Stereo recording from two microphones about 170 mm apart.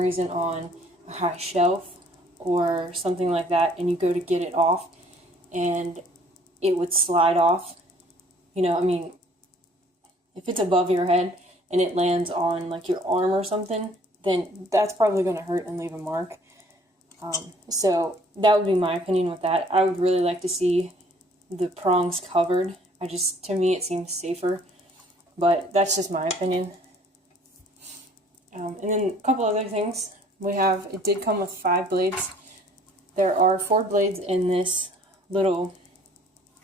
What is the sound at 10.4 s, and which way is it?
Speech, 30° right (ahead or behind).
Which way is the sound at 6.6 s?
35° right (ahead or behind).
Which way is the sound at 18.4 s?
30° right (ahead or behind).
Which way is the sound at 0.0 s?
40° right (ahead or behind).